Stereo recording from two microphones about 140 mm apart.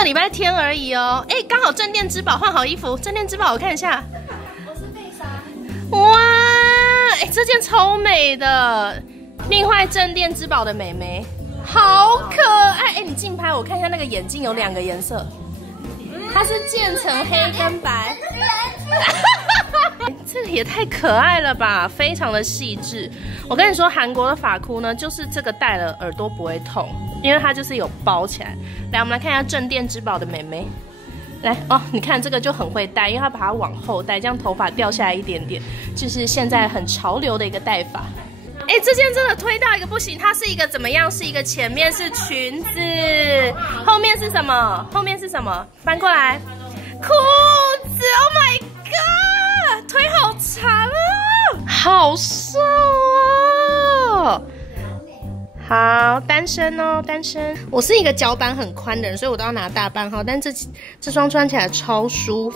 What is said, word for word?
礼拜天而已哦。哎，刚好镇店之宝换好衣服，镇店之宝我看一下。我是贝莎。哇，哎，这件超美的，另外镇店之宝的美眉，好可爱。哎，你近拍我看一下那个眼睛有两个颜色，它是渐层黑跟白。这个也太可爱了吧，非常的细致。我跟你说，韩国的发箍呢，就是这个戴了耳朵不会痛，因为它就是有包起来。来，我们来看一下镇店之宝的美眉。来哦，你看这个就很会戴，因为它把它往后戴，这样头发掉下来一点点，就是现在很潮流的一个戴法。哎，这件真的推到一个不行，它是一个怎么样？是一个前面是裙子，后面是什么？后面是什么？翻过来，裤子。Oh my god， 腿好长啊，好瘦哦。好，单身哦，单身。我是一个脚板很宽的人，所以我都要拿大半号，但这这双穿起来超舒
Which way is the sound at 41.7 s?
5° right (ahead or behind).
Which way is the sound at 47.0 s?
10° right (ahead or behind).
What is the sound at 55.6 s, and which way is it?
A woman's voice, centre (ahead or behind).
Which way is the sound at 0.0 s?
5° left (ahead or behind).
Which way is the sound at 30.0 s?
15° right (ahead or behind).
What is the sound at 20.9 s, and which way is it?
A woman's voice, 5° right (ahead or behind).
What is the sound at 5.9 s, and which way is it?
A woman's voice, 5° right (ahead or behind).